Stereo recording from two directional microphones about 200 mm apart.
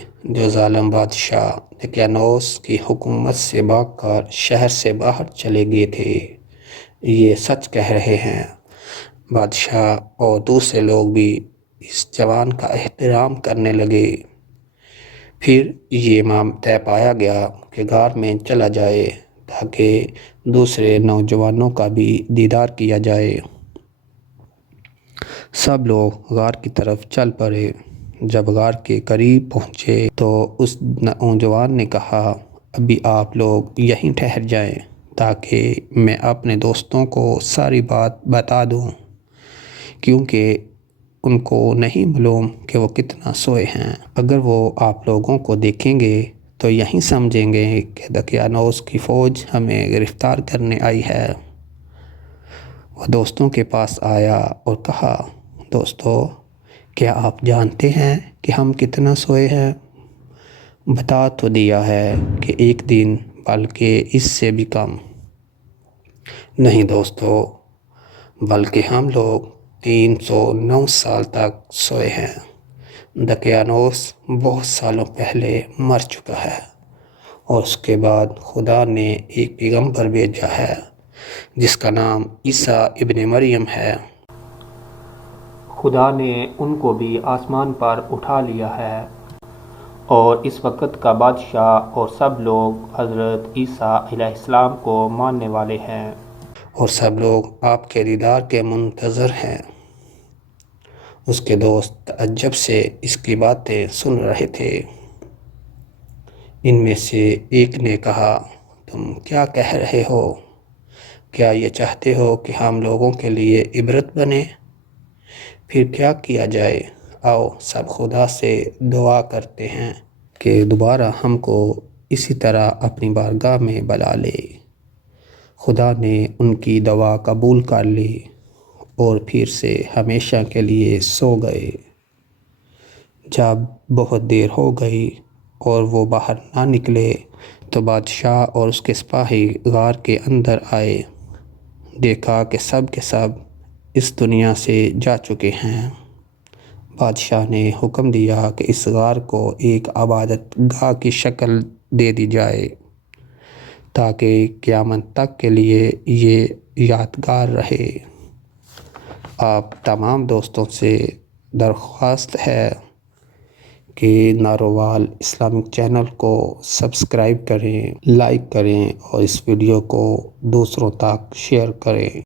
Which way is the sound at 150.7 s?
40° right (ahead or behind).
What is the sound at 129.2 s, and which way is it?
Speech, 40° right (ahead or behind).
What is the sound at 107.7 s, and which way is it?
Speech, 45° right (ahead or behind).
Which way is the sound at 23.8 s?
25° right (ahead or behind).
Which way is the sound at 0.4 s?
40° right (ahead or behind).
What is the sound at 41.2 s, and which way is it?
Speech, 35° right (ahead or behind).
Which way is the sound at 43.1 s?
40° right (ahead or behind).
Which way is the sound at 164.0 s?
40° right (ahead or behind).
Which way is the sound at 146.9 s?
40° right (ahead or behind).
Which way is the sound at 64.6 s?
40° right (ahead or behind).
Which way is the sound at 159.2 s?
40° right (ahead or behind).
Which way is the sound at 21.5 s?
35° right (ahead or behind).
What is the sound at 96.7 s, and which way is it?
Speech, 40° right (ahead or behind).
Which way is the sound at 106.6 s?
40° right (ahead or behind).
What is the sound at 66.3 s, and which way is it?
Speech, 45° right (ahead or behind).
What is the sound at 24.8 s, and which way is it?
Speech, 45° right (ahead or behind).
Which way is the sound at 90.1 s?
Centre (ahead or behind).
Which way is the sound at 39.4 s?
40° right (ahead or behind).